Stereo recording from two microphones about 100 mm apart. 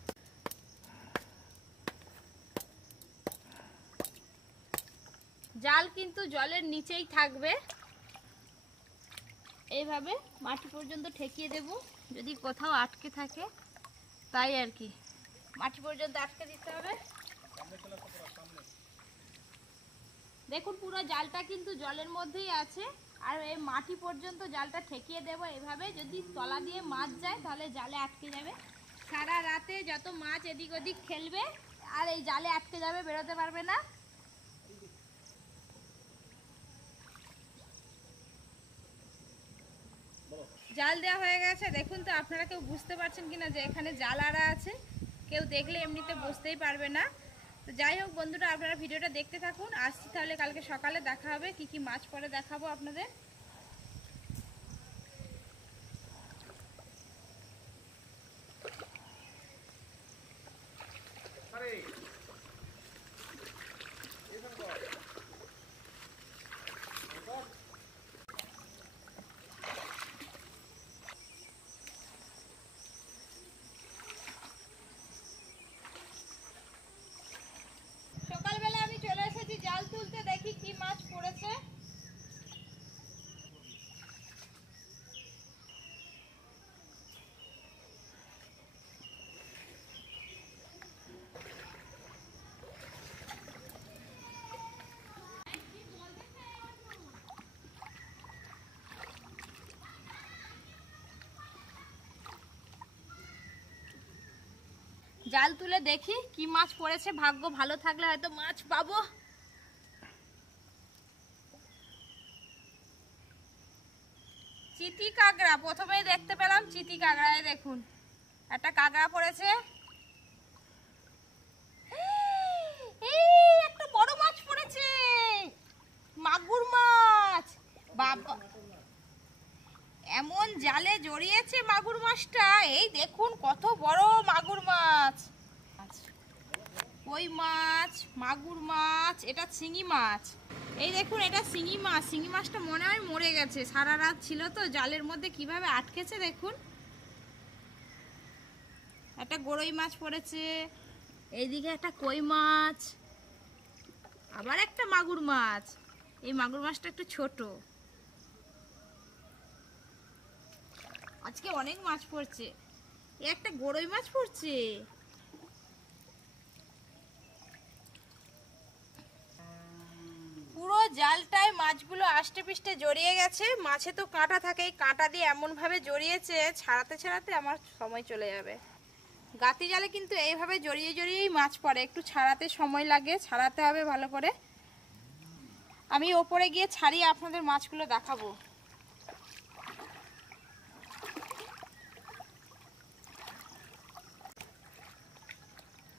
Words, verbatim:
জাল কিন্তু জলের নিচেই থাকবে। এইভাবে মাটি পর্যন্ত ঠেকিয়ে দেব, যদি কোথাও আটকে থাকে তাই আর কি, মাটি পর্যন্ত আটকে দিতে হবে। দেখুন পুরো জালটা কিন্তু জলের মধ্যেই আছে, আর এই মাটি পর্যন্ত জালটা ঠেকিয়ে দেব এভাবে। যদি তলা দিয়ে মাছ যায় তাহলে জালে আটকে যাবে। সারা রাতে যত মাছ এদিক ওদিক খেলবে আর এই জালে আটকে যাবে, বেরোতে পারবে না। জাল দেওয়া হয়ে গেছে। দেখুন তো আপনারা কেউ বুঝতে পারছেন কিনা যে এখানে জাল আড়া আছে, কেউ দেখলে এমনিতে বুঝতেই পারবে না। তো যাই হোক বন্ধুরা, আপনারা ভিডিওটা দেখতে থাকুন। আসছি তাহলে কালকে সকালে দেখা হবে, কি কি মাছ পরে দেখাবো আপনাদের। কি মাছ পড়েছে জাল তুলে দেখি কি মাছ পড়েছে। ভাগ্য ভালো থাকলে হয়তো মাছ পাবো। চিতি কাঁকড়া প্রথমেই দেখতে পেলাম, চিতি কাঁকড়ায় দেখুন একটা কাঁকড়া পড়েছে। এই একটা বড় মাছ পড়েছে, মাগুর মাছ। বাবা এমন জালে জড়িয়েছে মাগুর মাছটা, এই দেখুন কত বড় মাগুর মাছ। কই মাছ, মাগুর মাছ, এটা শিঙি মাছ। এই দেখুন এটা শিঙি মাছ। শিঙি মাছটা মনে হয় মরে গেছে, সারা রাত ছিল তো জালের মধ্যে, কিভাবে আটকেছে দেখুন। একটা গরই মাছ পড়েছে, এইদিকে একটা কই মাছ, আবার একটা মাগুর মাছ। এই মাগুর মাছটা একটু ছোট। আজকে অনেক মাছ পড়ছে। একটা গরই মাছ পড়ছে। পুরো জালটায় মাছগুলো আষ্টে পিষ্টে জড়িয়ে গেছে। মাছে তো কাঁটা থাকে, এই কাঁটা দিয়ে এমন ভাবে জড়িয়েছে, ছাড়াতে ছাড়াতে আমার সময় চলে যাবে। গাতি জালে কিন্তু এইভাবে জড়িয়ে জড়িয়েই মাছ পড়ে, একটু ছাড়াতে সময় লাগে, ছাড়াতে হবে ভালো করে। আমি ওপরে গিয়ে ছাড়িয়ে আপনাদের মাছগুলো দেখাবো।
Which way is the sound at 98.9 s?
10° right (ahead or behind).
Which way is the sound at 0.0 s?
5° left (ahead or behind).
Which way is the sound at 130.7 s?
10° right (ahead or behind).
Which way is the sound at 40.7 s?
Centre (ahead or behind).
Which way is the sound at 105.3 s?
10° right (ahead or behind).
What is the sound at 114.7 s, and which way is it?
A woman's voice, 10° right (ahead or behind).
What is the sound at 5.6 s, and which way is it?
Speech, 10° left (ahead or behind).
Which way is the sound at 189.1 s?
5° right (ahead or behind).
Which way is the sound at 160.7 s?
5° right (ahead or behind).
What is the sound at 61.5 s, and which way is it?
Boat, 20° left (ahead or behind).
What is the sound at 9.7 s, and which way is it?
Speech, 5° left (ahead or behind).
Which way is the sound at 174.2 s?
Centre (ahead or behind).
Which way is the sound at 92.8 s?
Centre (ahead or behind).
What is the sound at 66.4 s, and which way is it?
Rowboat, 10° left (ahead or behind).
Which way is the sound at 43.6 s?
Centre (ahead or behind).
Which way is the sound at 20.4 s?
Centre (ahead or behind).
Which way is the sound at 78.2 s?
5° left (ahead or behind).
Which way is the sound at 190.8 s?
Centre (ahead or behind).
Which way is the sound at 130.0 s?
5° right (ahead or behind).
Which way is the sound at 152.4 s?
5° left (ahead or behind).